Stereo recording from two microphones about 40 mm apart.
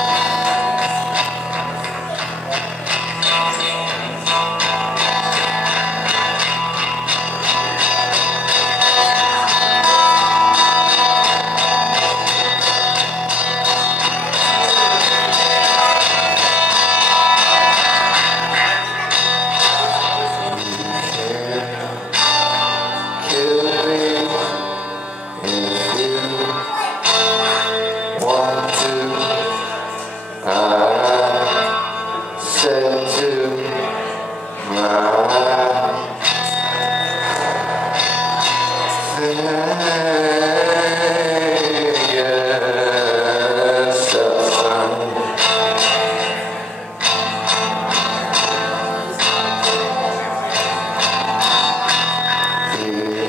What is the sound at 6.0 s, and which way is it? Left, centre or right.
Music, right.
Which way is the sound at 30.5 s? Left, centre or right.
Right.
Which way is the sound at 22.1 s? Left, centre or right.
Right.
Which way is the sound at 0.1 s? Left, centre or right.
Right.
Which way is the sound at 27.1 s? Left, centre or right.
Right.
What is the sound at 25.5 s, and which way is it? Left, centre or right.
Music, right.